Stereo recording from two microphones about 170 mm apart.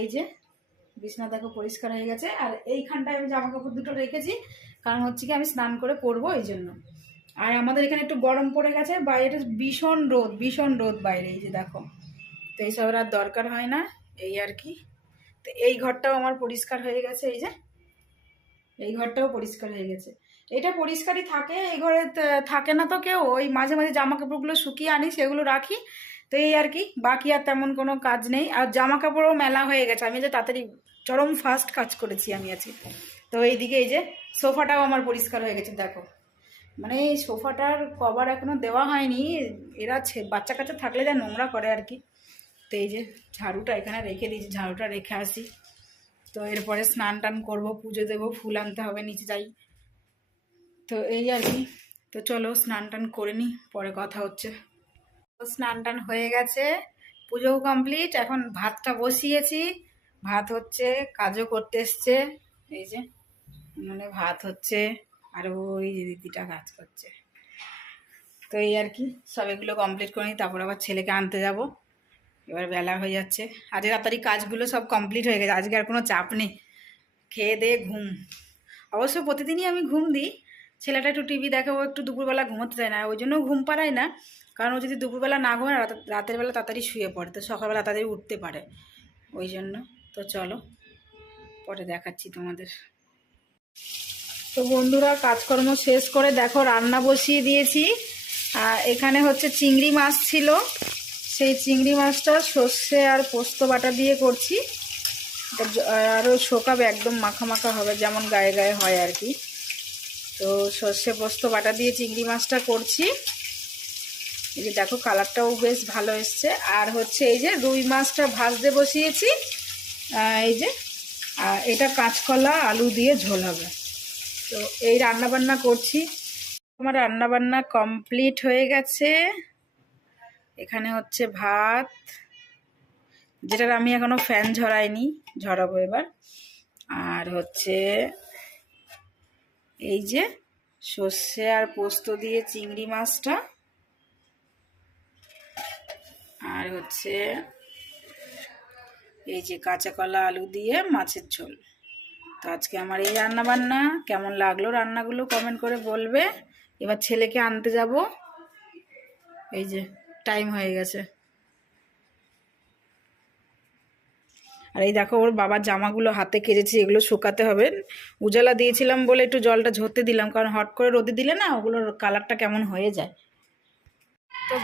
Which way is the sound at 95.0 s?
20° left (ahead or behind).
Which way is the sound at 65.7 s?
30° right (ahead or behind).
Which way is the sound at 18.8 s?
30° right (ahead or behind).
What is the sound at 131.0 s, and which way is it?
Speech, centre (ahead or behind).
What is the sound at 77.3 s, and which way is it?
Speech, 5° right (ahead or behind).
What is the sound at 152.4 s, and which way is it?
Speech, centre (ahead or behind).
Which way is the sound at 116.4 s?
15° left (ahead or behind).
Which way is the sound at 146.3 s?
Centre (ahead or behind).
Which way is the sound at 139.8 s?
Centre (ahead or behind).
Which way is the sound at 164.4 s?
30° left (ahead or behind).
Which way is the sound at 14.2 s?
5° left (ahead or behind).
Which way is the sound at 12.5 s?
25° right (ahead or behind).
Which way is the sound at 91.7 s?
5° left (ahead or behind).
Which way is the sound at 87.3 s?
5° left (ahead or behind).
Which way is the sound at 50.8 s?
25° left (ahead or behind).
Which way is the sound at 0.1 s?
30° right (ahead or behind).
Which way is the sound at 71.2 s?
15° left (ahead or behind).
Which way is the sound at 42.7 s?
5° right (ahead or behind).